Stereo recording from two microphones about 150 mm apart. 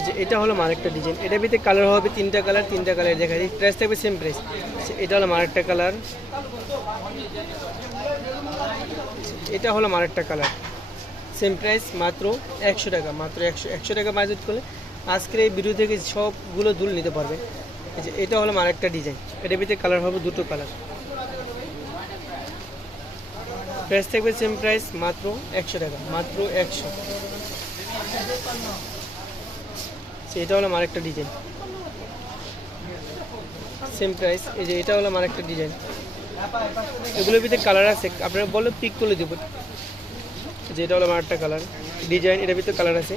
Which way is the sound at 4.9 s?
10° left (ahead or behind).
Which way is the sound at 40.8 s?
10° left (ahead or behind).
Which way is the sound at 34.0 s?
25° left (ahead or behind).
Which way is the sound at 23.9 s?
5° left (ahead or behind).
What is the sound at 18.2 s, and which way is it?
Speech, 25° left (ahead or behind).